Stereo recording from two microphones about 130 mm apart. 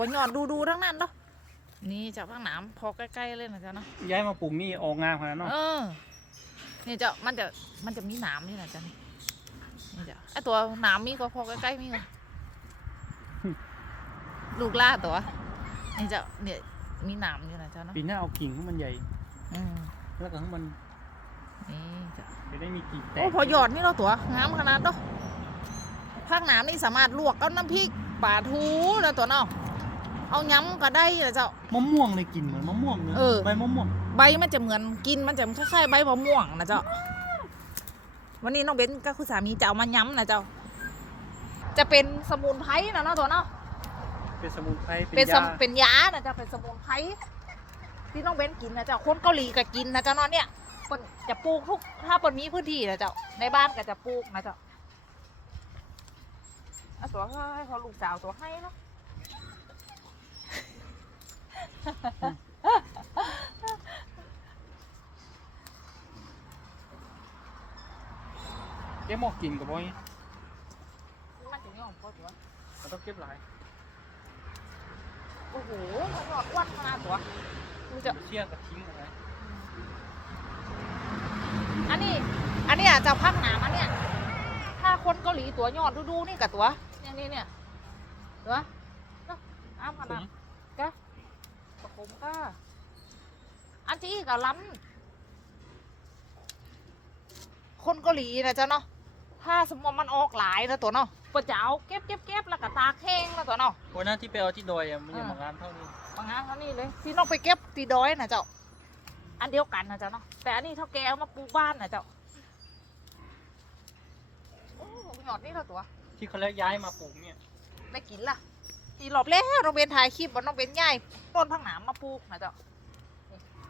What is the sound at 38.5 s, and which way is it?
A woman's voice, 20° right (ahead or behind).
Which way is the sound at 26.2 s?
20° right (ahead or behind).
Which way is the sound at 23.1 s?
25° right (ahead or behind).